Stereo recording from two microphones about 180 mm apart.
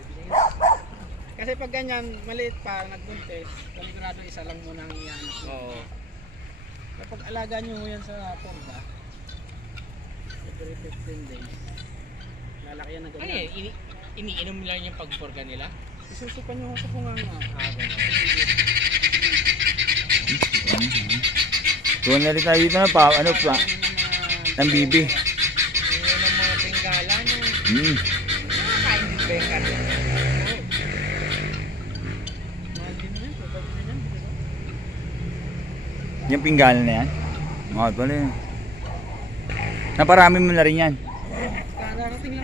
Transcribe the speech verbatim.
Kasi pag ganyan, maliit pa, nagbuntis, kaligurado isa lang muna ang iyan. Oo. Kapag alaga nyo yan sa porda, every fifteen days, lalaki yan na ganyan. Ay, ini iniinom lang yung pag-porga nila? Isusukan nyo sa punga nga. Ah, gano'n. Doon na rin tayo dito na pa, ano pa, ng bibi. Iyon ang mga pinggala nyo. Hmm. Nakakain din ba yung kanin? Yung pinggalan na yan? Mga pala yun. Naparami mo na rin yan.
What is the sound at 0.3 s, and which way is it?
Dog, 40° left (ahead or behind).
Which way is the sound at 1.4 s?
45° right (ahead or behind).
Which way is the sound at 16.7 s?
80° right.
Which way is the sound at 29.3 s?
60° right (ahead or behind).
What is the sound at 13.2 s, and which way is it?
Speech, 45° right (ahead or behind).